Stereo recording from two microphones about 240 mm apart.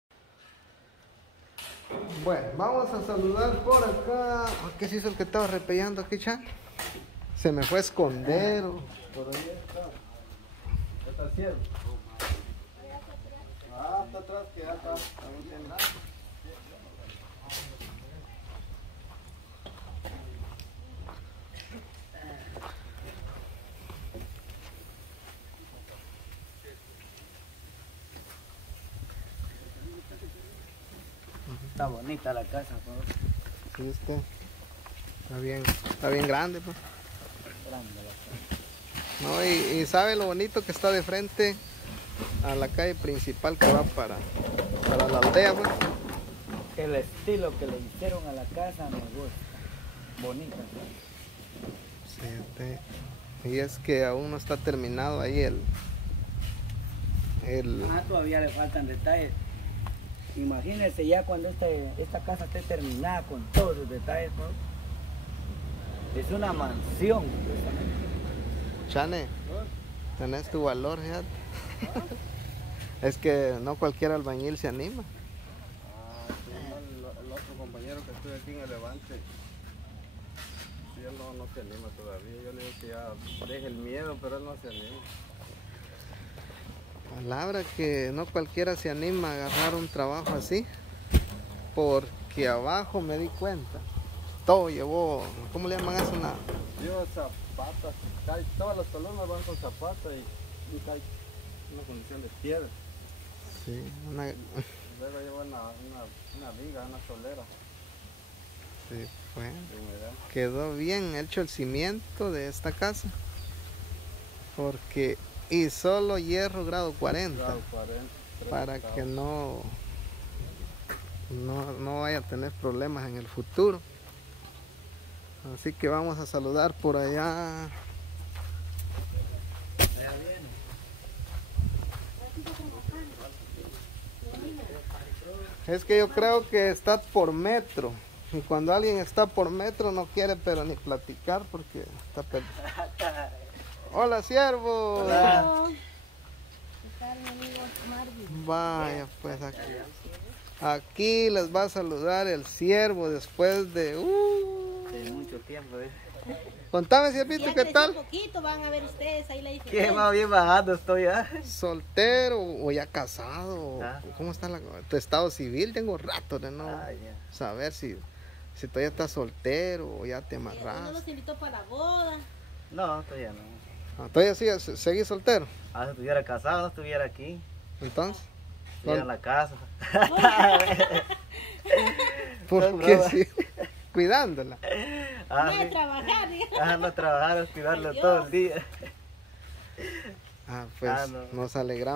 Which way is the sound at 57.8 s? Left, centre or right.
Right.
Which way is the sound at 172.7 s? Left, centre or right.
Centre.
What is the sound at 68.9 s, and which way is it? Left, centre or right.
Speech, centre.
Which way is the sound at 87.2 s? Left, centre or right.
Centre.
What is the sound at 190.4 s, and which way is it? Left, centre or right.
Speech, centre.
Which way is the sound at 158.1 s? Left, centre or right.
Left.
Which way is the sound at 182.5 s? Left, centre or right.
Centre.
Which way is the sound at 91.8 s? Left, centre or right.
Centre.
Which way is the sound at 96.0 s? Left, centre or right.
Centre.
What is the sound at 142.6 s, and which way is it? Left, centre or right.
Speech, centre.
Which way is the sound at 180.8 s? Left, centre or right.
Left.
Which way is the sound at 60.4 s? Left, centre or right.
Right.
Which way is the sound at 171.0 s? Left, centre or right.
Left.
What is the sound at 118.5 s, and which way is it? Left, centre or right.
Speech, centre.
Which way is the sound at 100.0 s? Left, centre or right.
Left.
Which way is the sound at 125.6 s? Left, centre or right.
Centre.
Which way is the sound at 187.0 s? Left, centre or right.
Centre.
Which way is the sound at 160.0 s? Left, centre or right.
Centre.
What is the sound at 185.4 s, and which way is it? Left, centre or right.
A woman's voice, left.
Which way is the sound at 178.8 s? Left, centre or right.
Centre.